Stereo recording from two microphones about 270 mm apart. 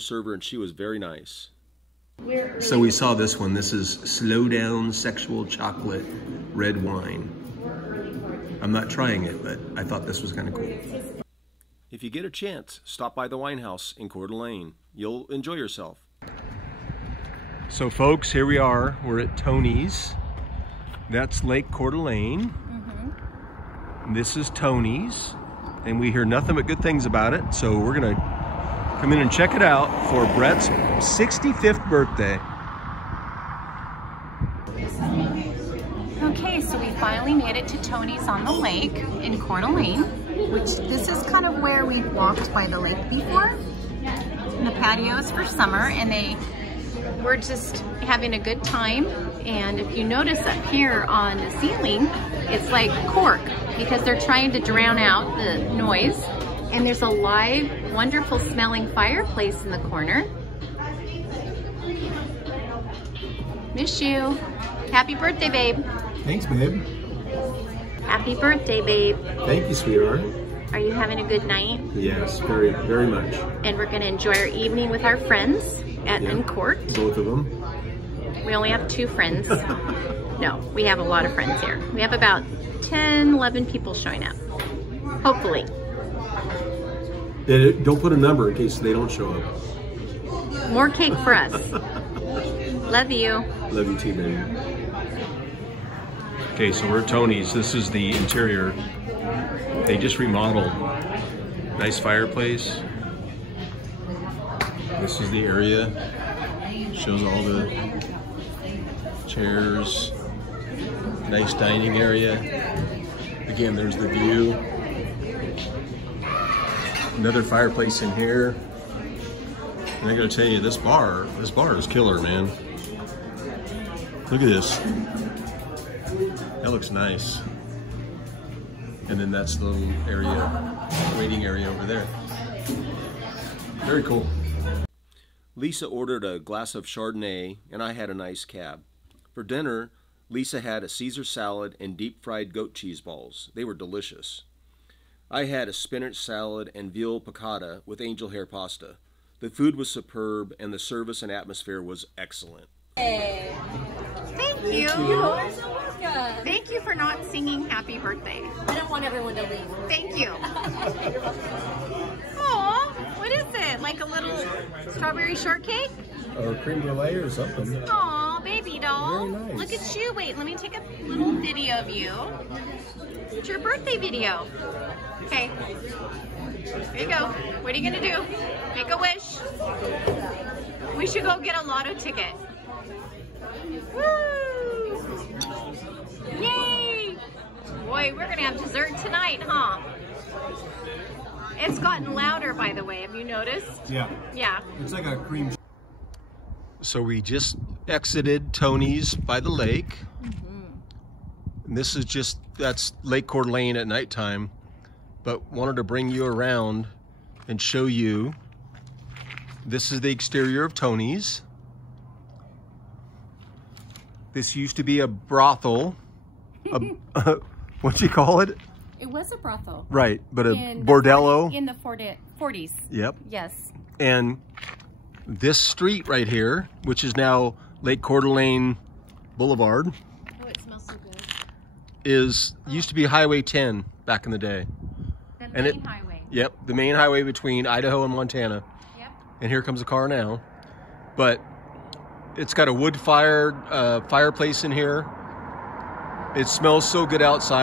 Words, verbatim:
server, and she was very nice. So we saw this one. This is Slow Down Sexual Chocolate Red Wine. I'm not trying it, but I thought this was kind of cool. If you get a chance, stop by the Wine House in Coeur d'Alene. You'll enjoy yourself. So folks, here we are. We're at Tony's. That's Lake Coeur d'Alene. Mm-hmm. This is Tony's, and we hear nothing but good things about it. So we're gonna come in and check it out for Brett's sixty-fifth birthday. Okay, so we finally made it to Tony's on the lake in Coeur d'Alene, which this is kind of where we walked by the lake before. And the patio is for summer, and they we're just having a good time. And if you notice up here on the ceiling, it's like cork because they're trying to drown out the noise. And there's a live, wonderful smelling fireplace in the corner. Miss you. Happy birthday, babe. Thanks, babe. Happy birthday, babe. Thank you, sweetheart. Are you having a good night? Yes, very, very much. And we're going to enjoy our evening with our friends at yep. Uncorked. Both of them. We only have two friends. No, we have a lot of friends here. We have about ten, eleven people showing up. Hopefully. Yeah, don't put a number in case they don't show up. More cake for us. Love you. Love you too, baby. Okay, so we're at Tony's. This is the interior. They just remodeled. Nice fireplace. This is the area. Shows all the chairs. Nice dining area. Again, there's the view. Another fireplace in here. And I gotta tell you, this bar, this bar is killer, man. Look at this. That looks nice. And then that's the little area, waiting area over there. Very cool. Lisa ordered a glass of Chardonnay, and I had a nice cab. For dinner, Lisa had a Caesar salad and deep-fried goat cheese balls. They were delicious. I had a spinach salad and veal piccata with angel hair pasta. The food was superb, and the service and atmosphere was excellent. Hey. Thank you. Thank you. You're so welcome. Thank you for not singing happy birthday. I don't want everyone to leave. Thank you. Aw, what is it? Like a little strawberry shortcake? Or creme brulee or something. Aw, baby doll. Very nice. Look at you. Wait, let me take a little video of you. It's your birthday video. Okay. Here you go. What are you going to do? Make a wish. We should go get a lotto ticket. Woo! Yay! Boy, we're going to have dessert tonight, huh? It's gotten louder, by the way. Have you noticed? Yeah. Yeah. It's like a cream. So we just exited Tony's by the lake. Mm-hmm. And this is just, that's Lake Coeur d'Alene at nighttime. But wanted to bring you around and show you. This is the exterior of Tony's. This used to be a brothel. a, uh, what'd you call it? It was a brothel. Right, but a in bordello. The, in the forties. Yep. Yes. And this street right here, which is now Lake Coeur d'Alene Boulevard. Oh, it smells so good. Is oh. used to be Highway ten back in the day. The and main it, highway. Yep, the main highway between Idaho and Montana. Yep. And here comes a car now. But it's got a wood fire uh, fireplace in here. It smells so good outside.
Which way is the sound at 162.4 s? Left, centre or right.
Centre.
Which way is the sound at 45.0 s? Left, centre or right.
Centre.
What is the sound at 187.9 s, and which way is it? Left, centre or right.
Speech, centre.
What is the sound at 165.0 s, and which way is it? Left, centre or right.
A woman's voice, centre.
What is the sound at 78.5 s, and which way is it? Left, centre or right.
Speech, centre.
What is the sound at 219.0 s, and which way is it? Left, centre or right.
A woman's voice, centre.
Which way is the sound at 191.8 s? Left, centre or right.
Centre.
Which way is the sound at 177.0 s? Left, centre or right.
Centre.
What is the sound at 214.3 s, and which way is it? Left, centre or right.
Speech, centre.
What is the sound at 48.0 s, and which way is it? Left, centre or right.
A woman's voice, centre.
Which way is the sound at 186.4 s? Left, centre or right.
Centre.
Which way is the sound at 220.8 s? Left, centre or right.
Centre.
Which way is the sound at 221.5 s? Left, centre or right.
Centre.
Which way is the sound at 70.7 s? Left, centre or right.
Centre.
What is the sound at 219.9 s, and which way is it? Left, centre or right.
Speech, centre.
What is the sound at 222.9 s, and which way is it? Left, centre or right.
Speech, centre.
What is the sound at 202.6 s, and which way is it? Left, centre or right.
Speech, centre.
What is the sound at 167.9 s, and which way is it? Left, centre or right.
A woman's voice, centre.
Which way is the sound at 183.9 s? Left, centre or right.
Centre.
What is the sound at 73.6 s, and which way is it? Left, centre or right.
Speech, centre.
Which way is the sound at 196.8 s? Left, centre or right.
Centre.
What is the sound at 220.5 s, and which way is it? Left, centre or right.
A woman's voice, centre.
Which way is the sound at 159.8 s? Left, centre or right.
Centre.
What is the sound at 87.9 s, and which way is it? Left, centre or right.
Speech, centre.